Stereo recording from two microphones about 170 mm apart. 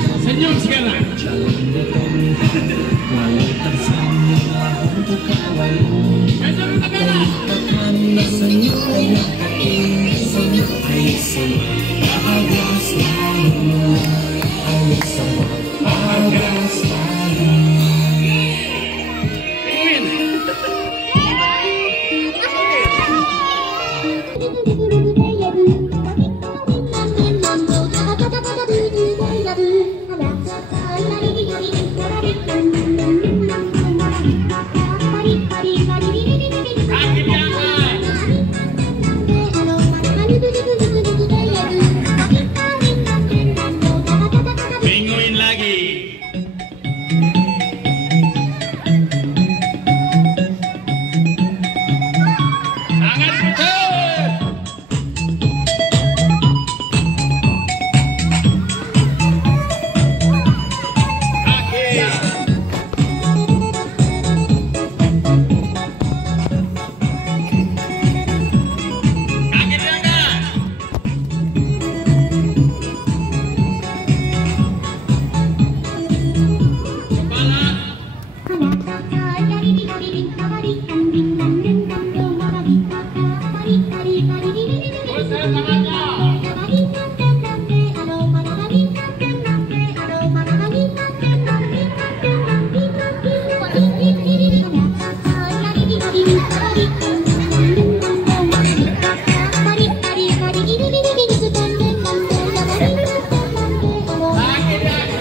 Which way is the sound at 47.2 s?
40° right (ahead or behind).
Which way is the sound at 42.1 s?
10° right (ahead or behind).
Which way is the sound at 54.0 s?
40° left (ahead or behind).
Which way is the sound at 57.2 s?
60° left (ahead or behind).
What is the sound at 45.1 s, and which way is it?
Music, 45° right (ahead or behind).